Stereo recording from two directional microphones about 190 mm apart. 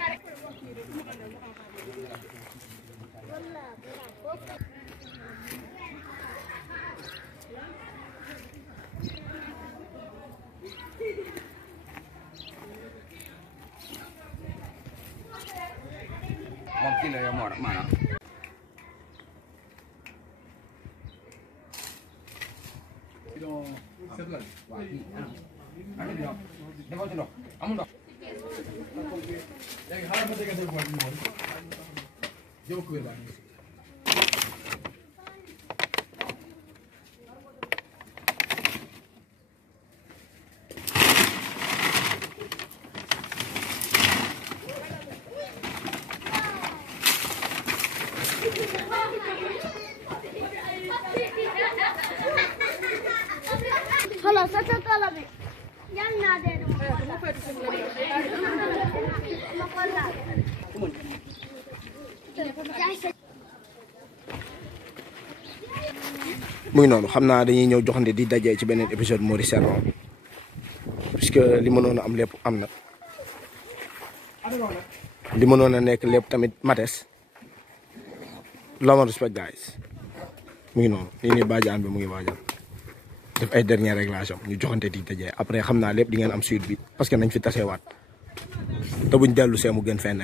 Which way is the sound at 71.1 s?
Centre (ahead or behind).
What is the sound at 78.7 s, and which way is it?
Speech, centre (ahead or behind).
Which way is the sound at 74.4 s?
35° left (ahead or behind).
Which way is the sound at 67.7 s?
Centre (ahead or behind).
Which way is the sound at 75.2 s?
Centre (ahead or behind).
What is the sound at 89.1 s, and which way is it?
Speech, 5° left (ahead or behind).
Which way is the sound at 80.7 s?
5° left (ahead or behind).